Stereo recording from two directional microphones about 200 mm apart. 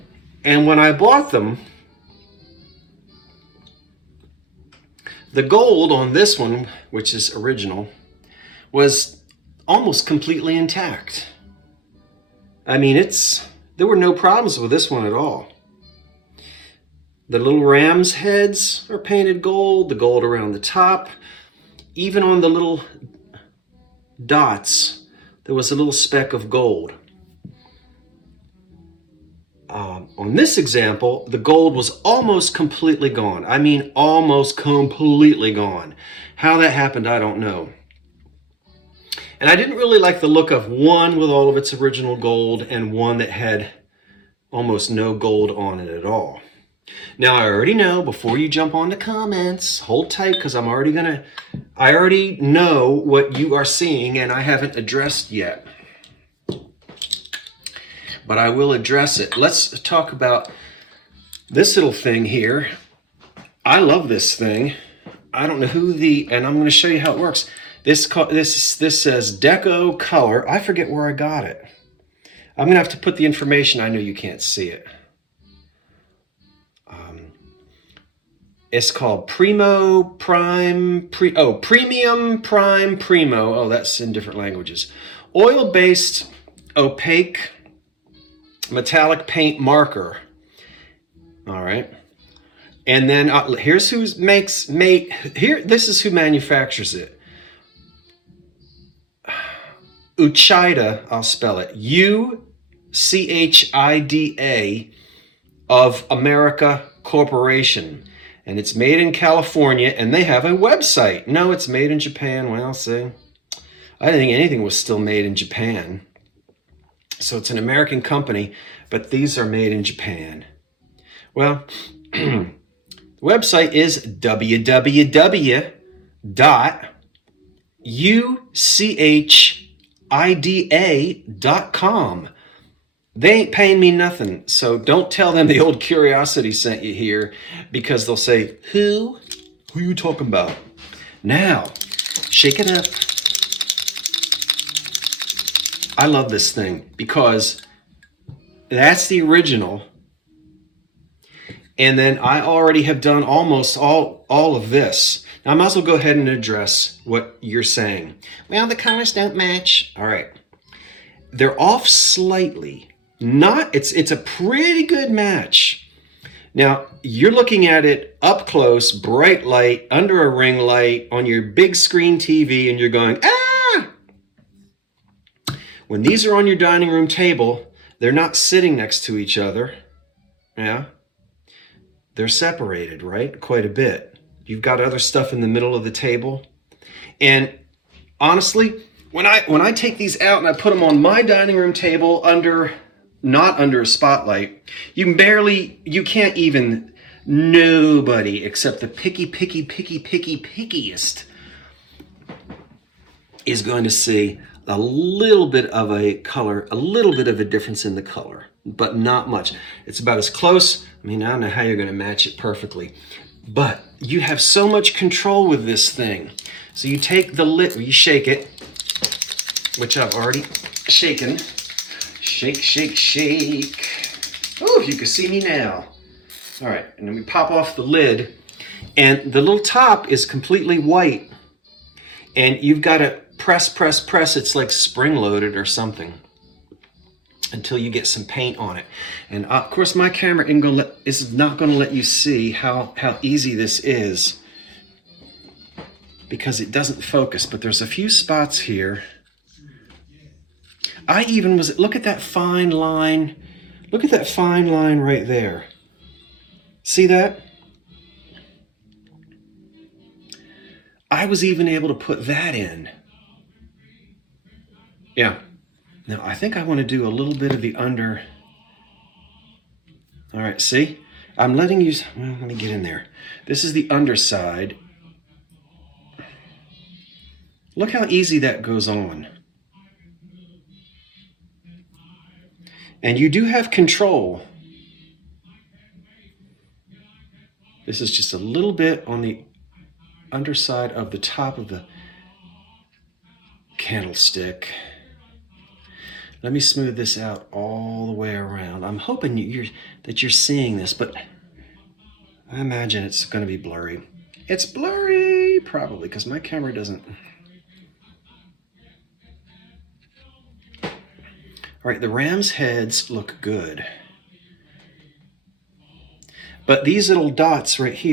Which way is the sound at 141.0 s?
40° right (ahead or behind).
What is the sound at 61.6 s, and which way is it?
Speech, 40° right (ahead or behind).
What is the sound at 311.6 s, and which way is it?
Speech, 40° right (ahead or behind).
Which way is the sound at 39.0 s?
40° right (ahead or behind).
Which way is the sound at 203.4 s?
35° right (ahead or behind).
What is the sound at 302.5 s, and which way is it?
Speech, 40° right (ahead or behind).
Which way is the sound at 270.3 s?
40° right (ahead or behind).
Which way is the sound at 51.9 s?
35° right (ahead or behind).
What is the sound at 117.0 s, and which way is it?
Speech, 35° right (ahead or behind).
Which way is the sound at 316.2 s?
40° right (ahead or behind).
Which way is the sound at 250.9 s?
40° right (ahead or behind).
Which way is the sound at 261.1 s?
40° right (ahead or behind).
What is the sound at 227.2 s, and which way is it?
Speech, 50° right (ahead or behind).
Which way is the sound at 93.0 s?
35° right (ahead or behind).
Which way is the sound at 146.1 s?
35° right (ahead or behind).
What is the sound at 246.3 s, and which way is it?
Speech, 35° right (ahead or behind).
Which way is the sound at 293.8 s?
35° right (ahead or behind).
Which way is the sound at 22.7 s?
40° right (ahead or behind).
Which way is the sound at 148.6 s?
35° right (ahead or behind).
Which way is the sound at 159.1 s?
35° right (ahead or behind).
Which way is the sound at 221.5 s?
50° right (ahead or behind).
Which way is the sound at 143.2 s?
20° right (ahead or behind).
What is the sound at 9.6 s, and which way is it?
Speech, 40° right (ahead or behind).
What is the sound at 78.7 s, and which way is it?
Speech, 35° right (ahead or behind).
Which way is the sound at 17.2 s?
40° right (ahead or behind).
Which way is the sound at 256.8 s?
35° right (ahead or behind).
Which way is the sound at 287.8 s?
35° right (ahead or behind).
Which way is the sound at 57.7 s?
40° right (ahead or behind).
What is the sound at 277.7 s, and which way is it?
Speech, 35° right (ahead or behind).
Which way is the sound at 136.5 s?
35° right (ahead or behind).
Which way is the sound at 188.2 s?
35° right (ahead or behind).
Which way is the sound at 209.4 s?
35° right (ahead or behind).